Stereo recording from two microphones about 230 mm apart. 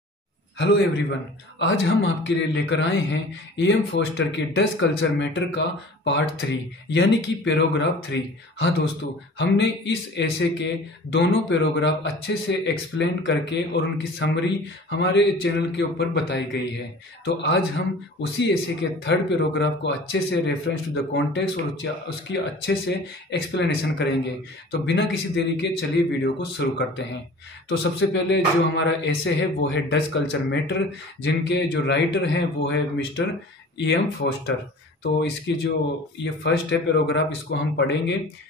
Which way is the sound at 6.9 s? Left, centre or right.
Left.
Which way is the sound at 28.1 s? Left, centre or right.
Left.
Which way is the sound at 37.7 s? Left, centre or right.
Left.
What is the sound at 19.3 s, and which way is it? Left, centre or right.
Speech, left.